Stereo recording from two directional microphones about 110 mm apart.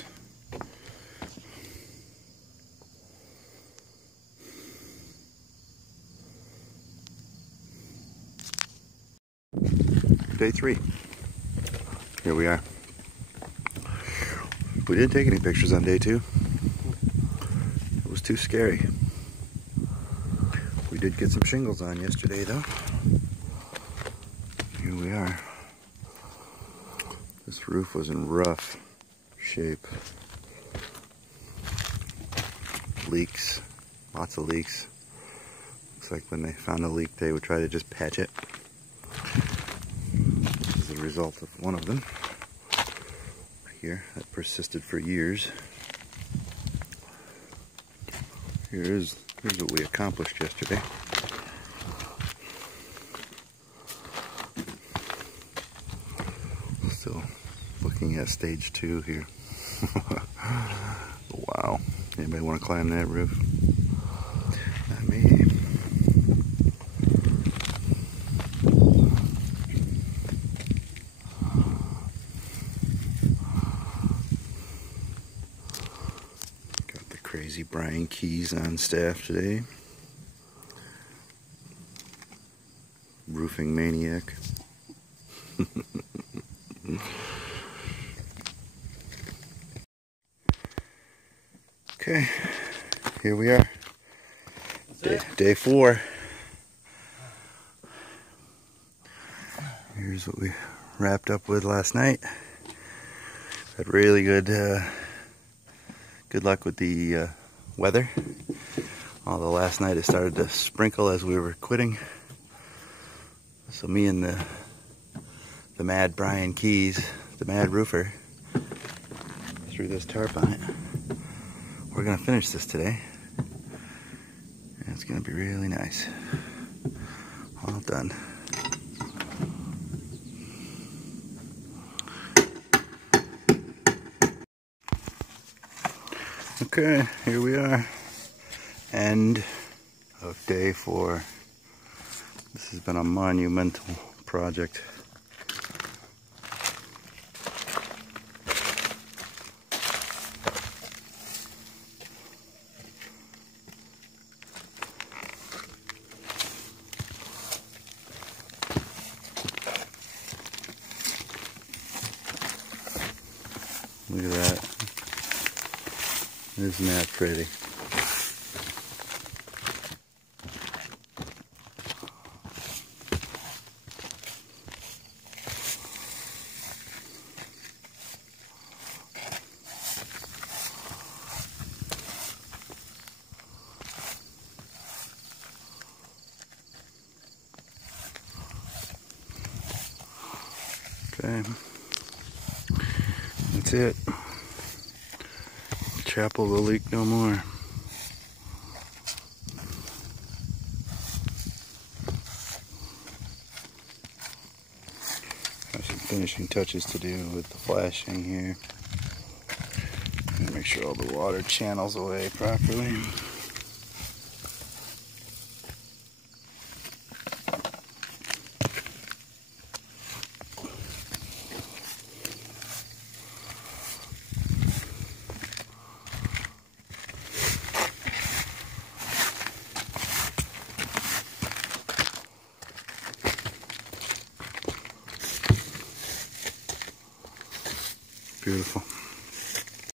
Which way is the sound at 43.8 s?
10° right (ahead or behind).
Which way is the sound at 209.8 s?
5° right (ahead or behind).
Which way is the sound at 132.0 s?
20° right (ahead or behind).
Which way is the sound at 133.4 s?
60° left (ahead or behind).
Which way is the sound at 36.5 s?
25° right (ahead or behind).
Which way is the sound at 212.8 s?
10° right (ahead or behind).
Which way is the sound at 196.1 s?
Centre (ahead or behind).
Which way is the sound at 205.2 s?
5° left (ahead or behind).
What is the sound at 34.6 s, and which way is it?
Cricket, 25° right (ahead or behind).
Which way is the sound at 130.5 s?
20° right (ahead or behind).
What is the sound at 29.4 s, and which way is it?
Speech, 35° right (ahead or behind).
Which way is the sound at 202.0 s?
10° right (ahead or behind).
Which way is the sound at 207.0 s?
5° left (ahead or behind).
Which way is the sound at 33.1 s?
35° right (ahead or behind).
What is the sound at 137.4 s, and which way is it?
Speech, 20° right (ahead or behind).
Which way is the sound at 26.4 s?
20° right (ahead or behind).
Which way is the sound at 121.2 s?
20° right (ahead or behind).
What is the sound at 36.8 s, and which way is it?
Speech, 10° right (ahead or behind).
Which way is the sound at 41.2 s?
10° right (ahead or behind).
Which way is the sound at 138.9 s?
10° right (ahead or behind).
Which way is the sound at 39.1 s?
Centre (ahead or behind).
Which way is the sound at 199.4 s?
30° right (ahead or behind).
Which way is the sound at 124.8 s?
15° right (ahead or behind).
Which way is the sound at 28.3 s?
10° right (ahead or behind).